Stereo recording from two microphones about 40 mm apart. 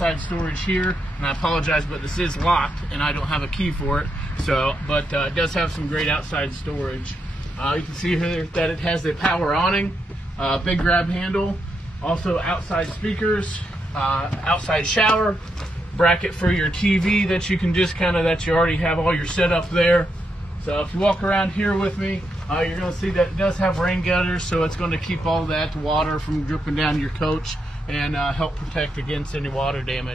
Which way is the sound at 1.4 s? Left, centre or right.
Centre.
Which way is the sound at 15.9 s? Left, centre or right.
Left.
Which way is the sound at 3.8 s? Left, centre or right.
Left.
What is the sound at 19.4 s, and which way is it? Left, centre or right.
Speech, centre.